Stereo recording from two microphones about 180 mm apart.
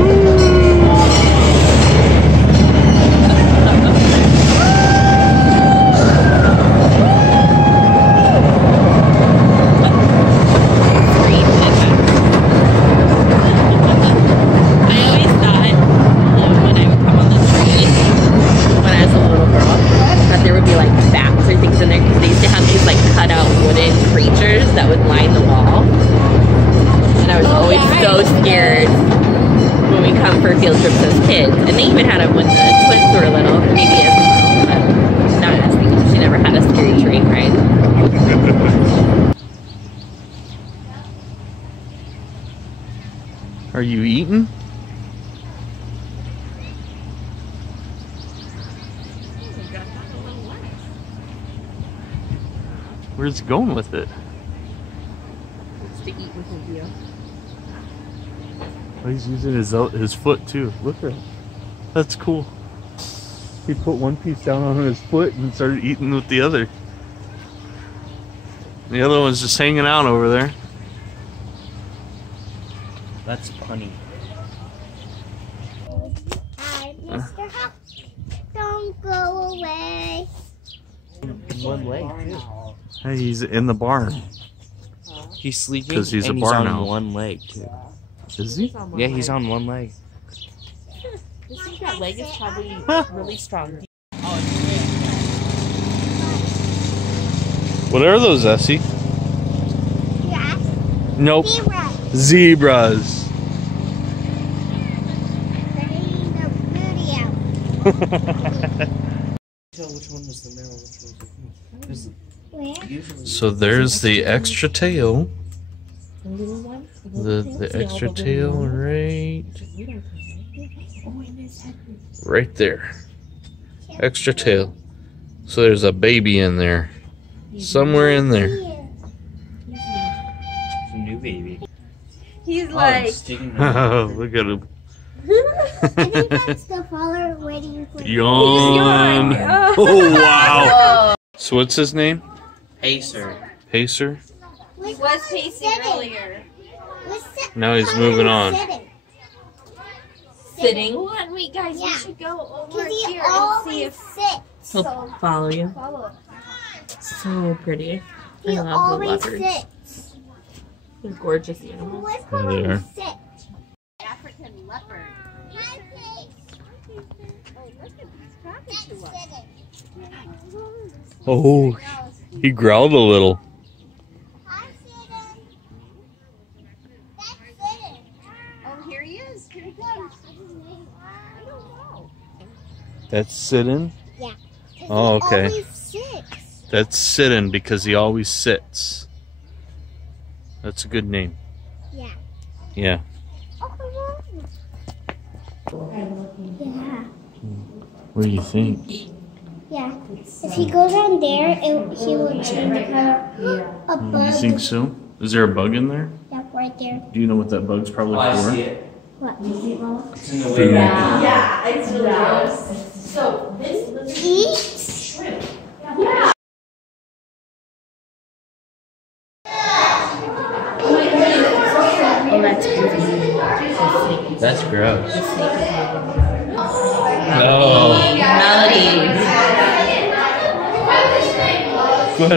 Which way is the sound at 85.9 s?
15° right (ahead or behind).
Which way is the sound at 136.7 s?
15° right (ahead or behind).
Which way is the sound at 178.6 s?
55° left (ahead or behind).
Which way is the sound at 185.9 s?
35° right (ahead or behind).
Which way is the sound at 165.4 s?
25° right (ahead or behind).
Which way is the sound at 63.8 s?
15° right (ahead or behind).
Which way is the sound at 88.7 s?
45° left (ahead or behind).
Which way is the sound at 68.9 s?
Centre (ahead or behind).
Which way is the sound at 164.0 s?
55° left (ahead or behind).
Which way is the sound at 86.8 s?
40° left (ahead or behind).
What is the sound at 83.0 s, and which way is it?
Speech, 15° right (ahead or behind).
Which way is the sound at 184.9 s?
15° right (ahead or behind).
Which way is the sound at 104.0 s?
55° left (ahead or behind).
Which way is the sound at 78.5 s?
40° left (ahead or behind).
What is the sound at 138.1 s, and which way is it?
Speech, centre (ahead or behind).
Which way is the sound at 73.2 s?
55° right (ahead or behind).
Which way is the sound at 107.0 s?
45° right (ahead or behind).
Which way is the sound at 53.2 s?
5° right (ahead or behind).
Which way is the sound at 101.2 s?
5° right (ahead or behind).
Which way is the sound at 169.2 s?
25° right (ahead or behind).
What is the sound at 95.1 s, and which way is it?
Vehicle, 65° left (ahead or behind).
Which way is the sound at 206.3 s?
60° right (ahead or behind).